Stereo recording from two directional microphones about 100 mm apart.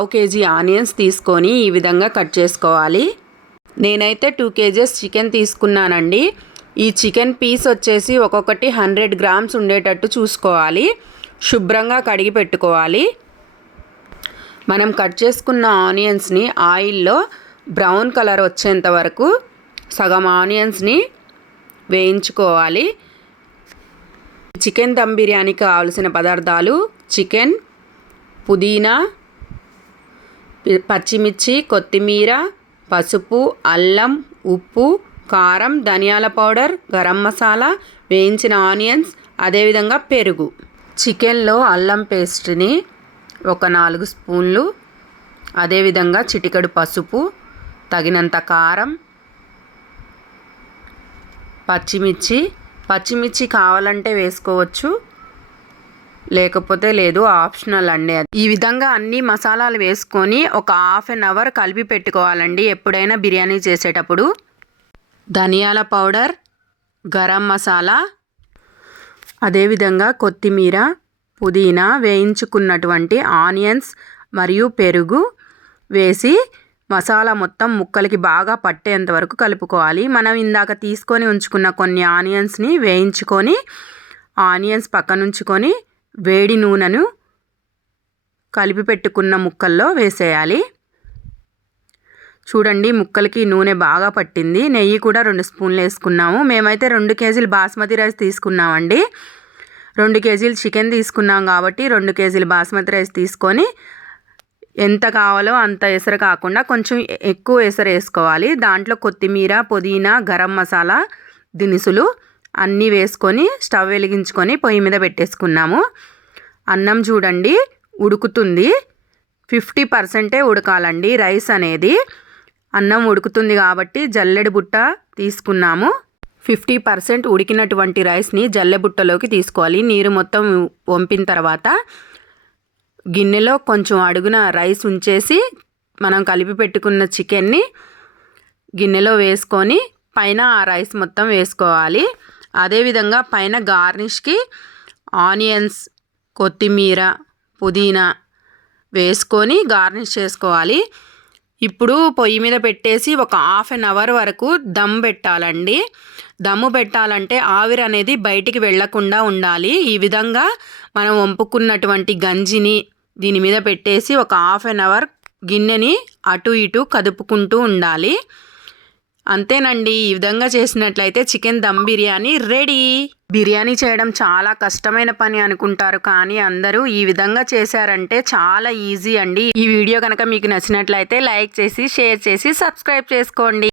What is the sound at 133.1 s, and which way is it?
Speech, 50° right (ahead or behind).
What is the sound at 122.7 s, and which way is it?
Speech, 25° right (ahead or behind).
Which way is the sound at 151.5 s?
40° right (ahead or behind).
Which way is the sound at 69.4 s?
35° right (ahead or behind).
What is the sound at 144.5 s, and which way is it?
Speech, 20° right (ahead or behind).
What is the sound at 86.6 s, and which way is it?
Speech, 15° right (ahead or behind).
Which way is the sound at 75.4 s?
15° right (ahead or behind).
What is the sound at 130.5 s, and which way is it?
Speech, 30° right (ahead or behind).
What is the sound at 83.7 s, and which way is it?
Speech, 15° right (ahead or behind).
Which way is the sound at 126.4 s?
45° right (ahead or behind).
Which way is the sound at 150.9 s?
20° right (ahead or behind).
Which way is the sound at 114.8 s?
25° right (ahead or behind).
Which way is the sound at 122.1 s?
10° right (ahead or behind).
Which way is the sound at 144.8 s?
45° right (ahead or behind).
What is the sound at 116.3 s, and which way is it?
Speech, 30° right (ahead or behind).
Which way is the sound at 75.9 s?
30° right (ahead or behind).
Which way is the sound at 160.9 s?
40° right (ahead or behind).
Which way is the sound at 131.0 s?
50° right (ahead or behind).